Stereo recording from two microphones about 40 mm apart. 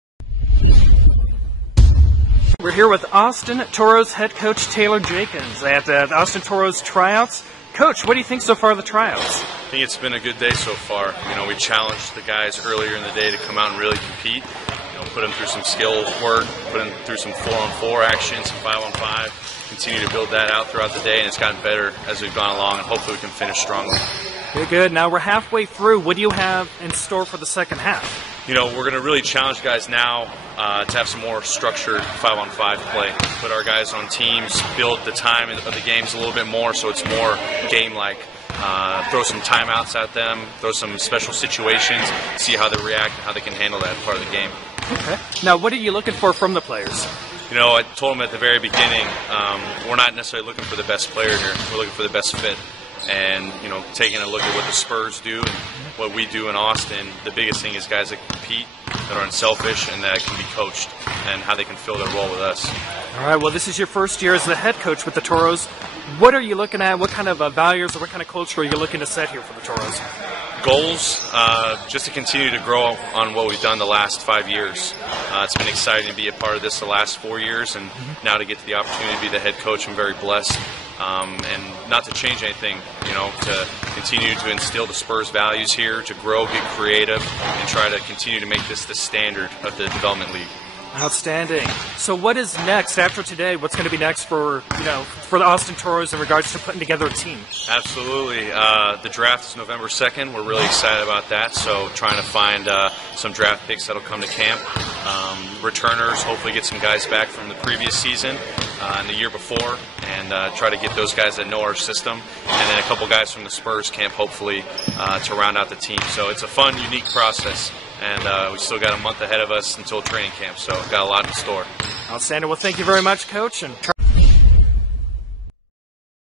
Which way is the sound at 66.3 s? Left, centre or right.
Centre.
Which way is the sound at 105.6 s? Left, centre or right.
Centre.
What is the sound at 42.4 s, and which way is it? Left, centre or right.
Speech, centre.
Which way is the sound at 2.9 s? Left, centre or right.
Centre.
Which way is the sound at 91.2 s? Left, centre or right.
Centre.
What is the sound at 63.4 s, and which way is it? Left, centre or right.
A man's voice, centre.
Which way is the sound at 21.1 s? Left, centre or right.
Centre.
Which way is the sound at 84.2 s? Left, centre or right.
Centre.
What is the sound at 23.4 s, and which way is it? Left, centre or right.
Speech, centre.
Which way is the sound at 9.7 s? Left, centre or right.
Centre.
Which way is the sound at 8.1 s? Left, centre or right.
Right.